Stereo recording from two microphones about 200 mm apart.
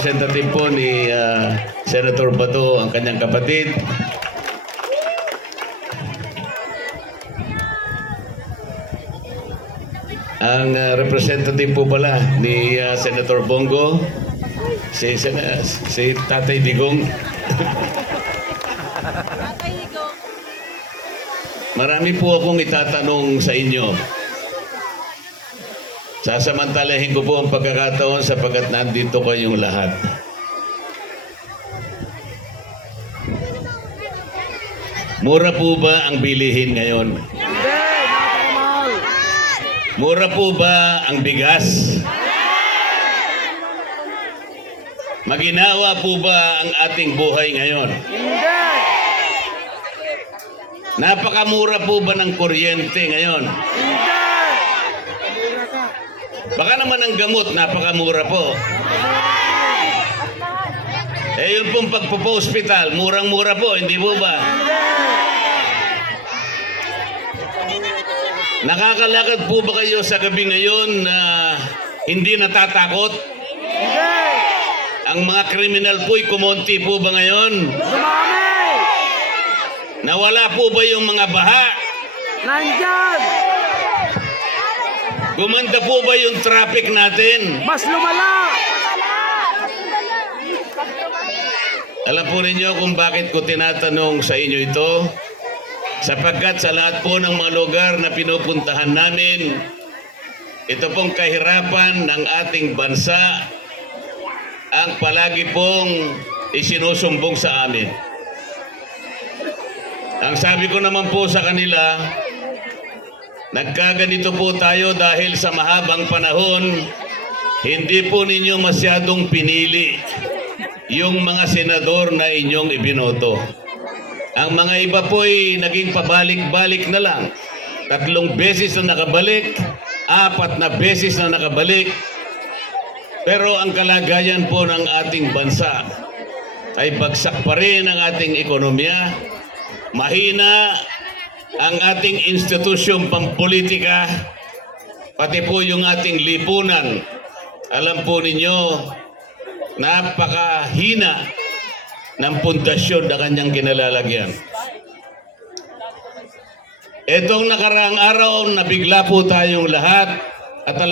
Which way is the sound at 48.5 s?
10° right (ahead or behind).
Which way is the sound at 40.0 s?
40° right (ahead or behind).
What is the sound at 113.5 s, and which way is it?
A man's voice, 35° right (ahead or behind).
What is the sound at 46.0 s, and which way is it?
A man's voice, 40° right (ahead or behind).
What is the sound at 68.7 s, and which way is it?
A man's voice, 40° right (ahead or behind).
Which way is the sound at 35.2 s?
40° right (ahead or behind).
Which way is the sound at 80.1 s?
35° right (ahead or behind).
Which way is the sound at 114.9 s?
35° right (ahead or behind).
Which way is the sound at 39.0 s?
15° left (ahead or behind).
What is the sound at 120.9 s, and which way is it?
A man's voice, 35° right (ahead or behind).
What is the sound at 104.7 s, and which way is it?
A man's voice, 40° right (ahead or behind).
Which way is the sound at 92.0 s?
35° right (ahead or behind).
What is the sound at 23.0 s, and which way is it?
A man's voice, 40° right (ahead or behind).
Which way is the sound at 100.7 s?
35° right (ahead or behind).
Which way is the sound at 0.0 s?
40° right (ahead or behind).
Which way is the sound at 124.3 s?
35° right (ahead or behind).